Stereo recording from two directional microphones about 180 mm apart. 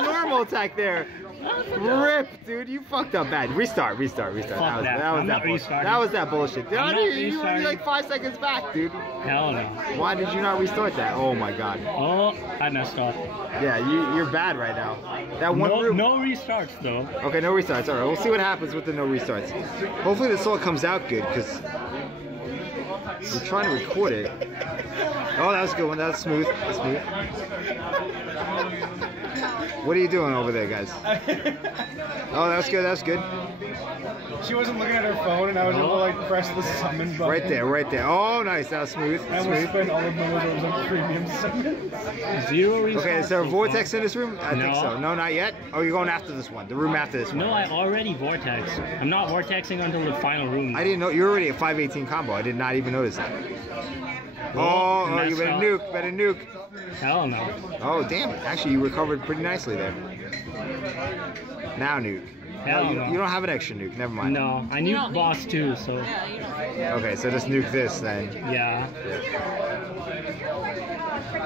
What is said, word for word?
Normal attack there. Rip, dude, you fucked up bad. Restart, restart, restart. That was that, that, was that, bullshit. that was that bullshit. Dude, you, you were like five seconds back, dude. Hell no. Why did you not restart that? Oh my god. Oh, I messed up. Yeah, you, you're bad right now. That one no, no restarts though. Okay, no restarts. Alright, we'll see what happens with the no restarts. Hopefully this all comes out good, because we're trying to record it. Oh, that was a good one. That was smooth. That's smooth. What are you doing over there, guys? Oh, that's good. That's good. She wasn't looking at her phone, and I was able to like press the summon button. Right there, right there. Oh, nice. That was smooth. I almost spent all of my reserves on premium summons. Zero response. Okay, is there a vortex in this room? I no. think so. No, not yet. Oh, you're going after this one. The room after this one. No, I already vortexed. I'm not vortexing until the final room. I didn't know you're already at five eighteen combo. I did not even notice that. Oh, oh you better nuke, better nuke. Hell no. Oh, damn it. Actually, you recovered pretty nicely there. Now nuke. Hell no, you, no. You don't have an extra nuke, never mind. No, I nuked boss too, so. Okay, so just nuke this then. Yeah. yeah.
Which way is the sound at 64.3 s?
60° left (ahead or behind).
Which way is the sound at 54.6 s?
5° right (ahead or behind).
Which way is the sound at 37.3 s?
10° right (ahead or behind).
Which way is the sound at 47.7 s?
55° left (ahead or behind).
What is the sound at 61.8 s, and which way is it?
Speech, 5° right (ahead or behind).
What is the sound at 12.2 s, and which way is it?
A man's voice, 50° left (ahead or behind).